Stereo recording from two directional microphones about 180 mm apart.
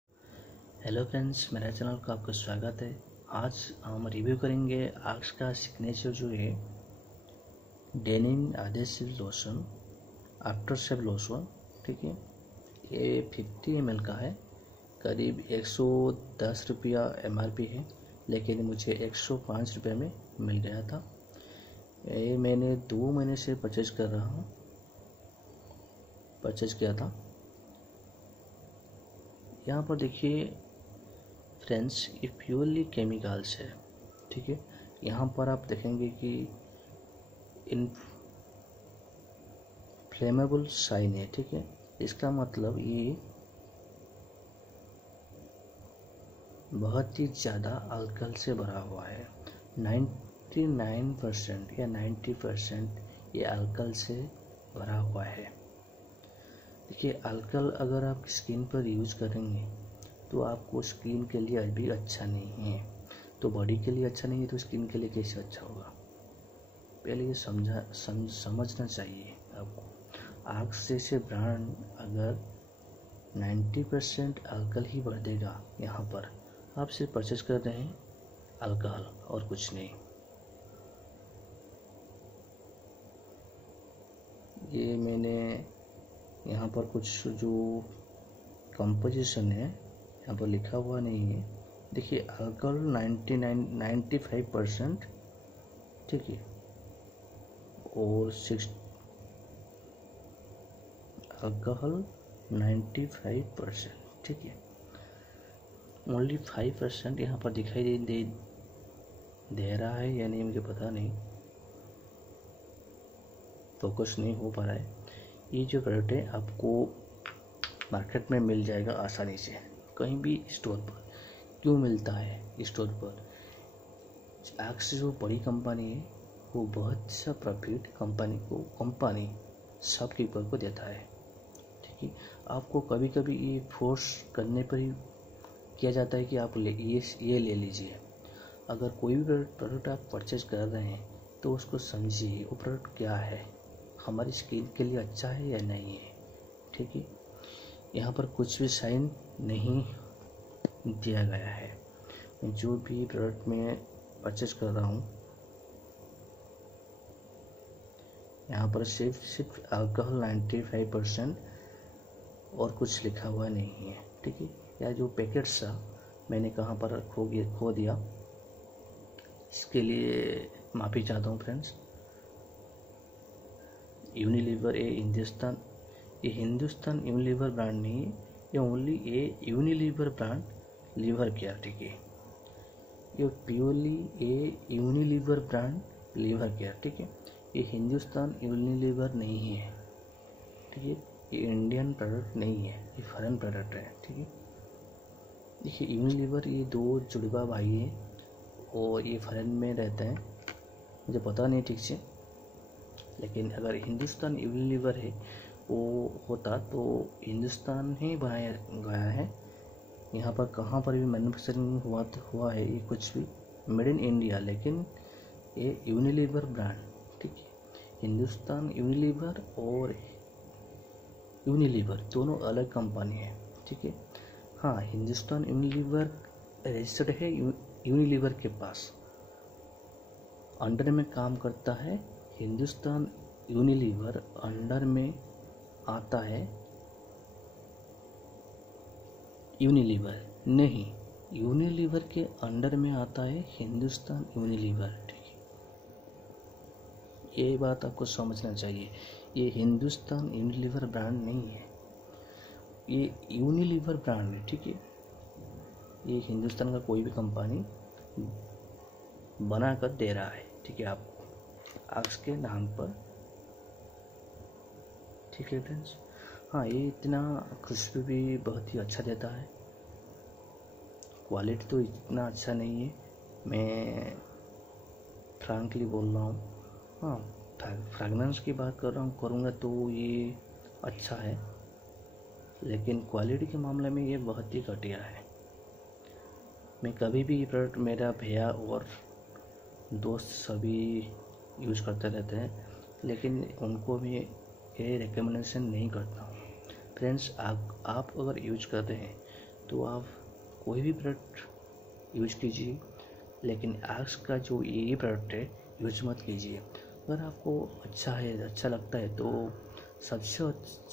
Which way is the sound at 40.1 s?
20° left (ahead or behind).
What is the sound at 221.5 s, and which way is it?
Speech, 25° left (ahead or behind).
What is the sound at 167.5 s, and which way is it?
Speech, 10° left (ahead or behind).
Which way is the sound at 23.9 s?
20° left (ahead or behind).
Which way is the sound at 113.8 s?
10° left (ahead or behind).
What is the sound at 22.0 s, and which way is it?
Speech, 20° left (ahead or behind).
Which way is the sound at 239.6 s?
35° left (ahead or behind).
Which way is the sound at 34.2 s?
15° left (ahead or behind).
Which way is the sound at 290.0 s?
10° left (ahead or behind).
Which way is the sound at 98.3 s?
20° left (ahead or behind).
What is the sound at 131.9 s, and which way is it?
Speech, 20° left (ahead or behind).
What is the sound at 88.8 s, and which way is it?
Speech, 20° left (ahead or behind).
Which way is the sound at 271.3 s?
10° left (ahead or behind).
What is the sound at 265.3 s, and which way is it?
Speech, 10° left (ahead or behind).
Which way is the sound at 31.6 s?
5° left (ahead or behind).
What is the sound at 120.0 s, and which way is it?
Speech, 10° left (ahead or behind).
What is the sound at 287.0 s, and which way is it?
Speech, 5° left (ahead or behind).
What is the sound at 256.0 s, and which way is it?
Speech, 20° left (ahead or behind).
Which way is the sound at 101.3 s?
20° left (ahead or behind).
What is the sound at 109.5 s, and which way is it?
Speech, 10° left (ahead or behind).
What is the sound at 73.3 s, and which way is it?
A man's voice, 20° left (ahead or behind).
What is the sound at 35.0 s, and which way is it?
Speech, 20° left (ahead or behind).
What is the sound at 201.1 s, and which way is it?
Speech, 20° left (ahead or behind).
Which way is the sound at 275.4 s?
10° left (ahead or behind).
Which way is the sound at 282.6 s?
10° left (ahead or behind).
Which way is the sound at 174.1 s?
10° left (ahead or behind).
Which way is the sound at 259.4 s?
5° left (ahead or behind).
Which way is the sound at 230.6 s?
25° left (ahead or behind).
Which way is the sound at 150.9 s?
15° left (ahead or behind).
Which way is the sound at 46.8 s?
20° left (ahead or behind).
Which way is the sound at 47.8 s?
15° left (ahead or behind).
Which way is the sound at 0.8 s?
10° left (ahead or behind).